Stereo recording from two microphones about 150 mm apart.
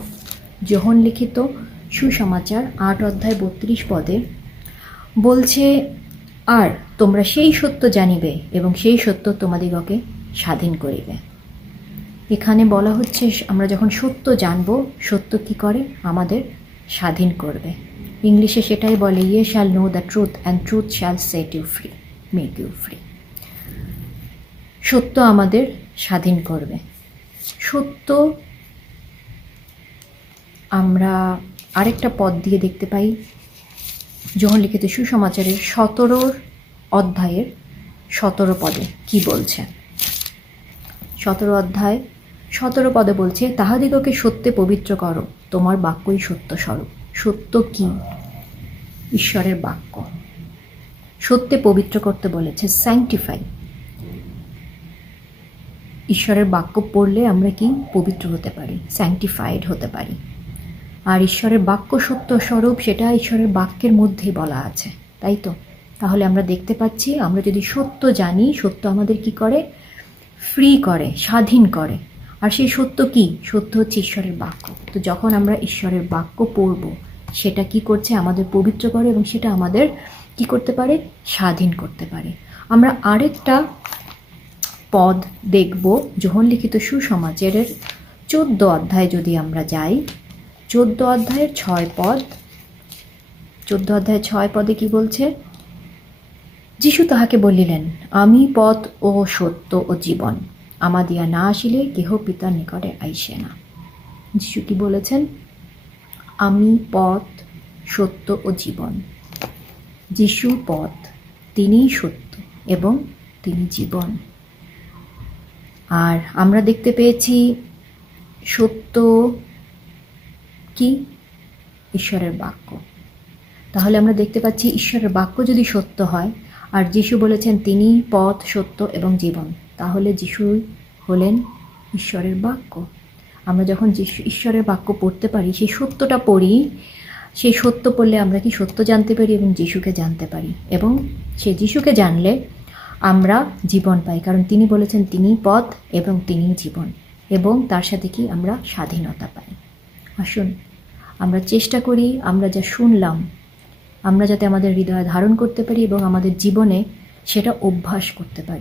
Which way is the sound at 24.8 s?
10° right (ahead or behind).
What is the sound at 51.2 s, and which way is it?
Speech, 15° right (ahead or behind).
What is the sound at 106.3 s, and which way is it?
A woman's voice, 10° right (ahead or behind).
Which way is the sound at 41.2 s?
10° right (ahead or behind).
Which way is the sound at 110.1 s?
15° right (ahead or behind).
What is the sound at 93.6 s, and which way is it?
Speech, 5° right (ahead or behind).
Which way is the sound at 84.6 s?
10° right (ahead or behind).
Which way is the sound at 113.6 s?
10° right (ahead or behind).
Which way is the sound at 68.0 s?
10° right (ahead or behind).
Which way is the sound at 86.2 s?
10° right (ahead or behind).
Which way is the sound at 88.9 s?
10° right (ahead or behind).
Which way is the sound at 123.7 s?
10° right (ahead or behind).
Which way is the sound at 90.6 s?
10° right (ahead or behind).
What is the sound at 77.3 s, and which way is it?
A woman's voice, 10° right (ahead or behind).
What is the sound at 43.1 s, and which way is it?
Speech, 10° right (ahead or behind).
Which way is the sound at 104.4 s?
10° right (ahead or behind).